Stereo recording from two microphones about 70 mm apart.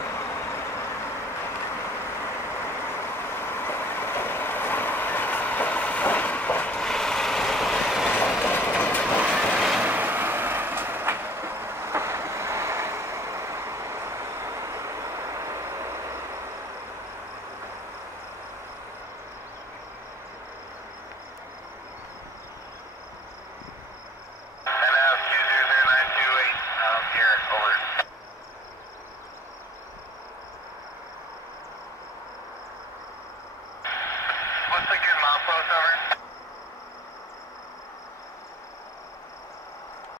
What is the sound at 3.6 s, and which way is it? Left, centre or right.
Vehicle, left.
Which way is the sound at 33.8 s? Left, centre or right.
Left.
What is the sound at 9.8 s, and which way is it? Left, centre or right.
Train, right.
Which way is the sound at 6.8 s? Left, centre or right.
Centre.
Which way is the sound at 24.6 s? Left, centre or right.
Left.